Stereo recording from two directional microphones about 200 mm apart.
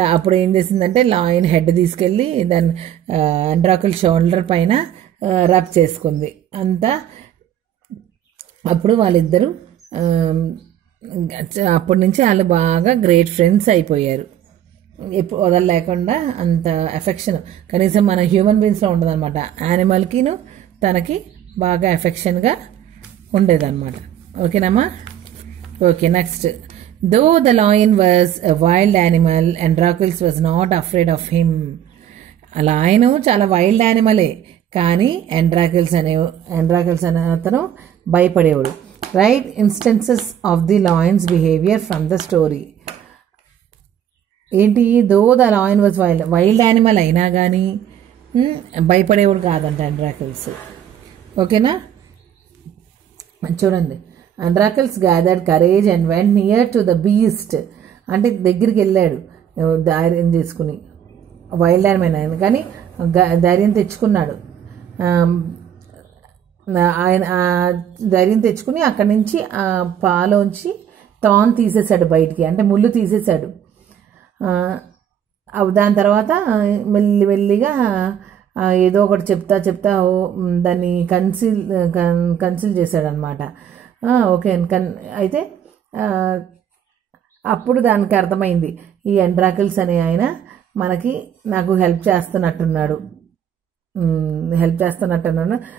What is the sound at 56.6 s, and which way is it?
Speech, 15° right (ahead or behind).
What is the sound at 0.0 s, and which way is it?
A woman's voice, 30° right (ahead or behind).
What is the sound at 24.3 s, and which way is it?
A woman's voice, 35° right (ahead or behind).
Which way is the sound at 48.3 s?
25° right (ahead or behind).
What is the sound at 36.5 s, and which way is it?
A woman's voice, 15° right (ahead or behind).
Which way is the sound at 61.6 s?
15° right (ahead or behind).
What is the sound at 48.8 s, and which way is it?
Speech, 40° right (ahead or behind).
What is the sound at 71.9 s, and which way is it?
A woman's voice, 10° right (ahead or behind).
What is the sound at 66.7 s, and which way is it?
Speech, 10° right (ahead or behind).